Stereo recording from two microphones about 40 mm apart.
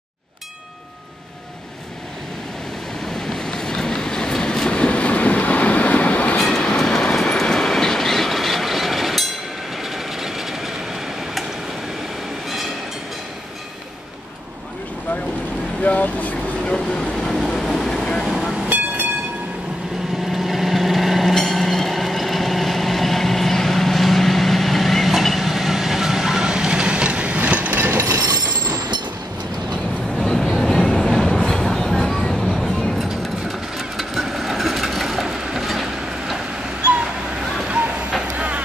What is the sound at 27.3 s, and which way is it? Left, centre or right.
Train, right.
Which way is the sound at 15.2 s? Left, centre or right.
Left.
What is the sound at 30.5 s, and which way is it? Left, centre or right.
Vehicle, centre.